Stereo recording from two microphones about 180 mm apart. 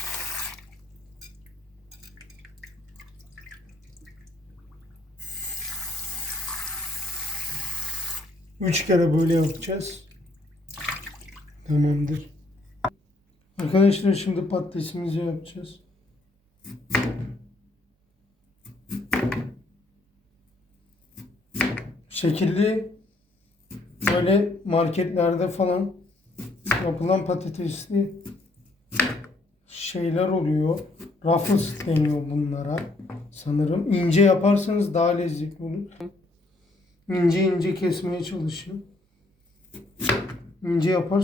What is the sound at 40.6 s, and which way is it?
Speech, 25° left (ahead or behind).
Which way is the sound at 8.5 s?
40° right (ahead or behind).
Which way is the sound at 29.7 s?
35° left (ahead or behind).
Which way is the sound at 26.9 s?
35° left (ahead or behind).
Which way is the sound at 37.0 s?
20° left (ahead or behind).